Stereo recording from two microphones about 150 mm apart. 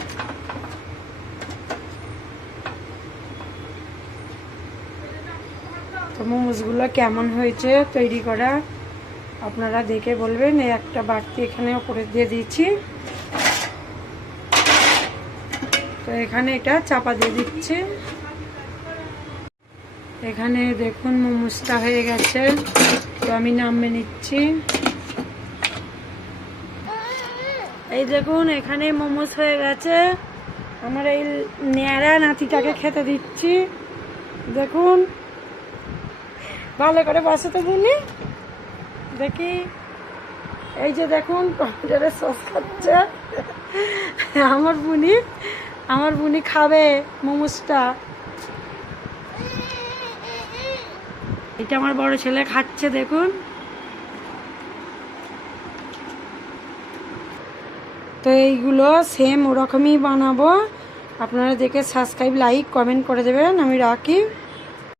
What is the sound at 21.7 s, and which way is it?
Speech, 5° left (ahead or behind).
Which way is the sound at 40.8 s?
20° left (ahead or behind).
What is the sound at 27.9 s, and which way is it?
Speech, 5° right (ahead or behind).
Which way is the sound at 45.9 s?
10° left (ahead or behind).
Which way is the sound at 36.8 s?
10° left (ahead or behind).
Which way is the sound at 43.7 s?
20° left (ahead or behind).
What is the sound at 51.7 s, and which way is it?
Speech, 5° right (ahead or behind).